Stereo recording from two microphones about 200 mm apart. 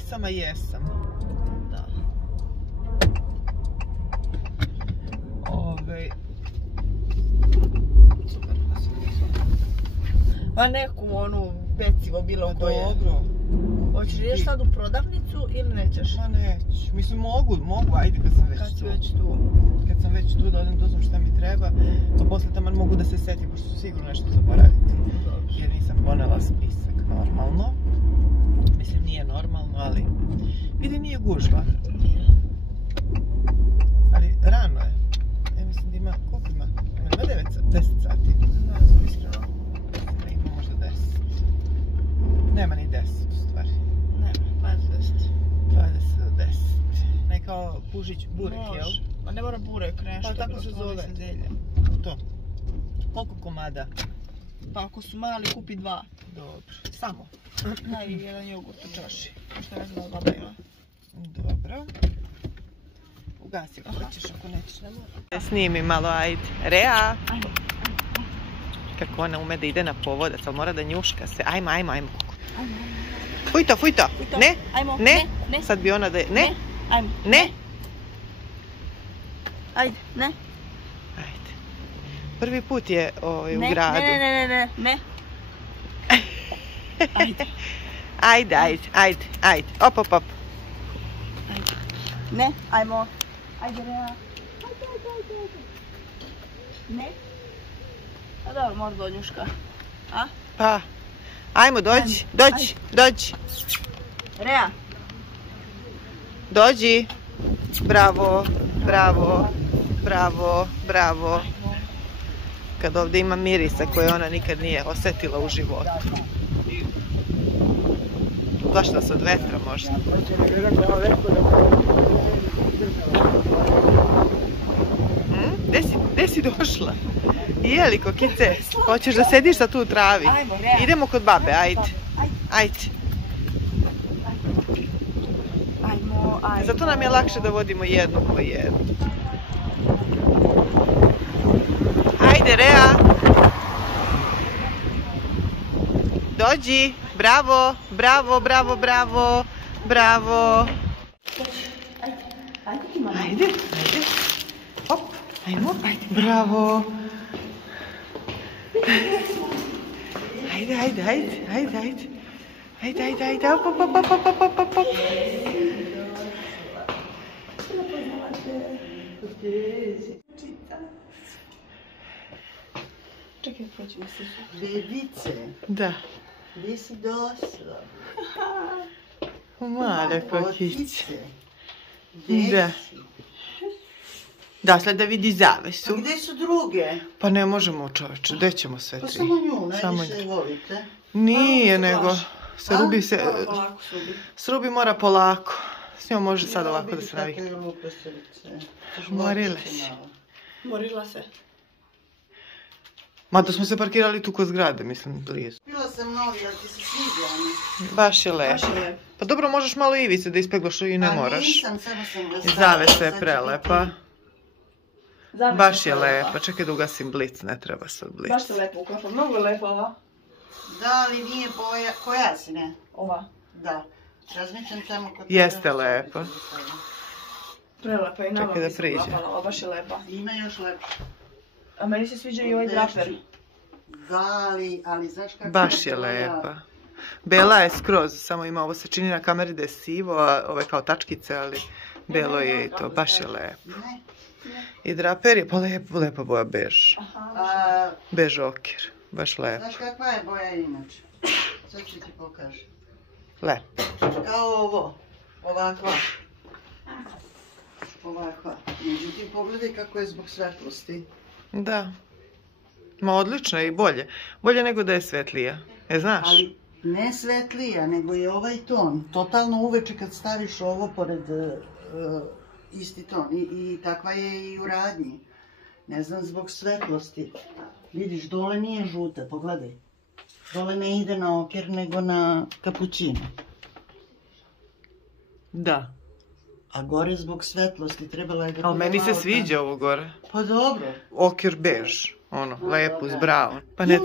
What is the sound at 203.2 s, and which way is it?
Speech, 15° right (ahead or behind).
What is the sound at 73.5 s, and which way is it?
Speech, 5° left (ahead or behind).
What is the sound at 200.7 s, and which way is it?
Speech, 35° right (ahead or behind).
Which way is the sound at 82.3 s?
Centre (ahead or behind).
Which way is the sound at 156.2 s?
Centre (ahead or behind).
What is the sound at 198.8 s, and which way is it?
Speech, 10° right (ahead or behind).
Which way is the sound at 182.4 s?
15° right (ahead or behind).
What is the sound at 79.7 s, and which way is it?
Speech, 15° right (ahead or behind).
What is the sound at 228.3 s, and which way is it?
Speech, 10° right (ahead or behind).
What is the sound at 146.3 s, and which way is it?
Speech, centre (ahead or behind).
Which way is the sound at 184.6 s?
15° right (ahead or behind).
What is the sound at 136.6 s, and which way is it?
Speech, 5° left (ahead or behind).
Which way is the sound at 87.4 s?
Centre (ahead or behind).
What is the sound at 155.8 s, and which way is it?
Speech, 15° left (ahead or behind).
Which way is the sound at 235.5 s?
10° right (ahead or behind).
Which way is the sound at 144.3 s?
45° left (ahead or behind).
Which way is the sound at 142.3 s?
Centre (ahead or behind).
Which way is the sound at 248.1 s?
15° right (ahead or behind).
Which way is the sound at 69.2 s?
5° left (ahead or behind).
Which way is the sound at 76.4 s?
30° right (ahead or behind).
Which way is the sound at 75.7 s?
Centre (ahead or behind).